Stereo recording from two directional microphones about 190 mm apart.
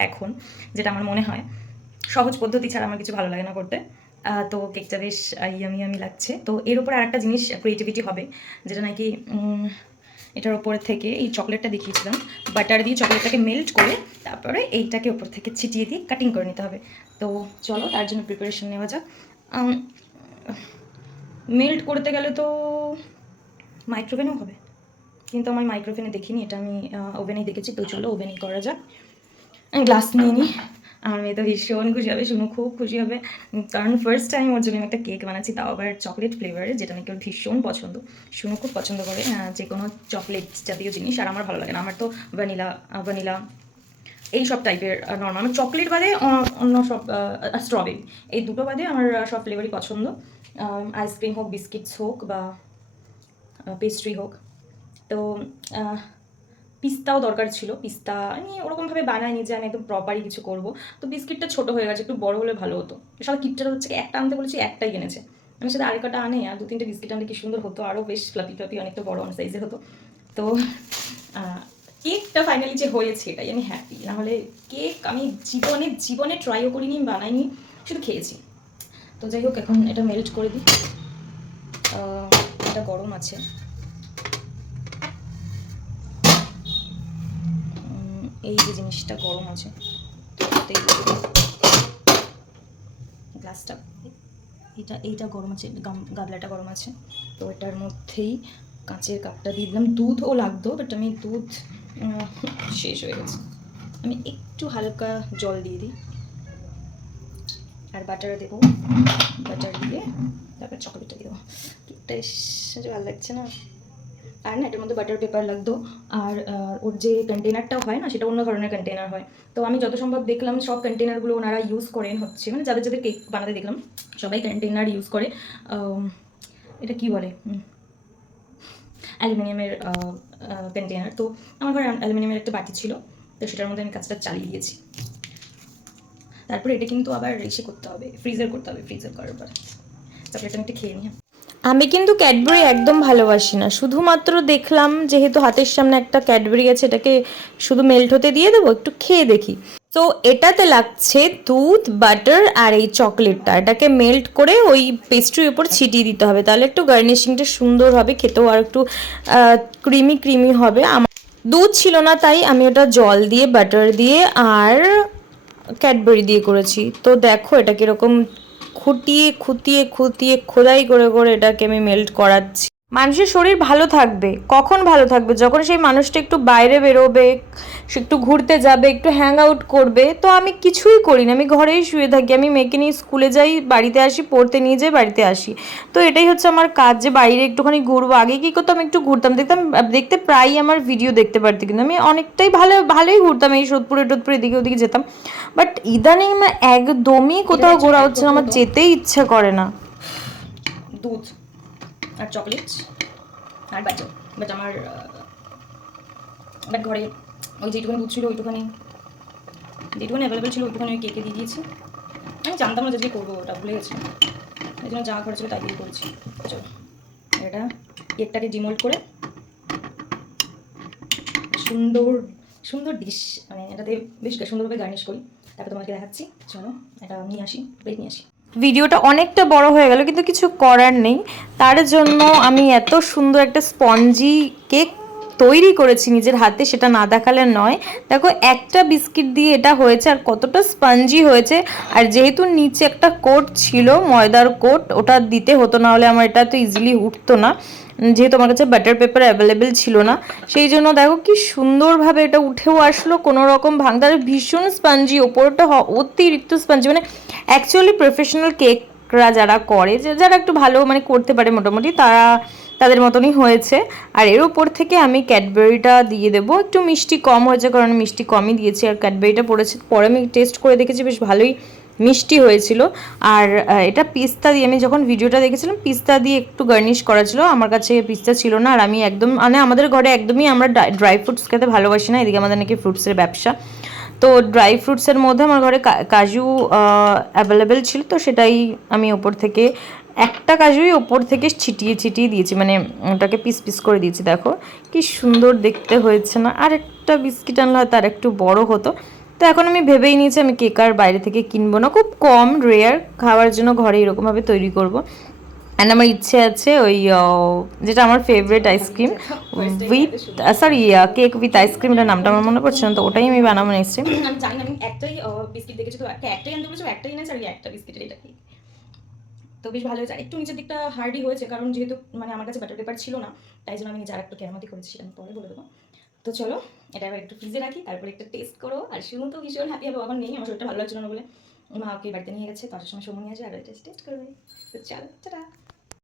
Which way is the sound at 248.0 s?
5° right (ahead or behind).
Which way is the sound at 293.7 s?
10° left (ahead or behind).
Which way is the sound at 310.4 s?
5° right (ahead or behind).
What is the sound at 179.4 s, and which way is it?
Speech, centre (ahead or behind).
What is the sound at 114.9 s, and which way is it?
Speech, 25° left (ahead or behind).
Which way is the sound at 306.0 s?
5° right (ahead or behind).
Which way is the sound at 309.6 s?
15° left (ahead or behind).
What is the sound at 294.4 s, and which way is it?
Speech, 5° right (ahead or behind).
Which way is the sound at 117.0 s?
20° left (ahead or behind).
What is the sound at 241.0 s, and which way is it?
A woman's voice, 10° right (ahead or behind).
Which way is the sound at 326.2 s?
20° left (ahead or behind).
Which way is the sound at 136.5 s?
15° left (ahead or behind).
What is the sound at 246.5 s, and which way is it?
Speech, 10° right (ahead or behind).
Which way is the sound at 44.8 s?
15° left (ahead or behind).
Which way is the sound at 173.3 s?
10° left (ahead or behind).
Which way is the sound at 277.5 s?
10° left (ahead or behind).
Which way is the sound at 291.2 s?
5° right (ahead or behind).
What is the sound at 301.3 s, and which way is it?
Speech, 5° right (ahead or behind).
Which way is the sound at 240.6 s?
10° left (ahead or behind).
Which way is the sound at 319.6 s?
15° left (ahead or behind).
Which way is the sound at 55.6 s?
15° left (ahead or behind).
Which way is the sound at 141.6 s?
20° right (ahead or behind).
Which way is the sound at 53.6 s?
15° left (ahead or behind).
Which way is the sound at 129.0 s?
10° left (ahead or behind).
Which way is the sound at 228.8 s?
5° left (ahead or behind).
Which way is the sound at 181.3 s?
10° left (ahead or behind).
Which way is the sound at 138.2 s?
15° left (ahead or behind).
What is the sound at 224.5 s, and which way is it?
Speech, 20° left (ahead or behind).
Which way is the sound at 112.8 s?
20° left (ahead or behind).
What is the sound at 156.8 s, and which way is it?
Speech, 15° right (ahead or behind).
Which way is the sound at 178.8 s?
5° right (ahead or behind).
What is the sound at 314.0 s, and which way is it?
Speech, 20° left (ahead or behind).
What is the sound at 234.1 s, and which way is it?
A woman's voice, 10° right (ahead or behind).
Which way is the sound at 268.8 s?
5° right (ahead or behind).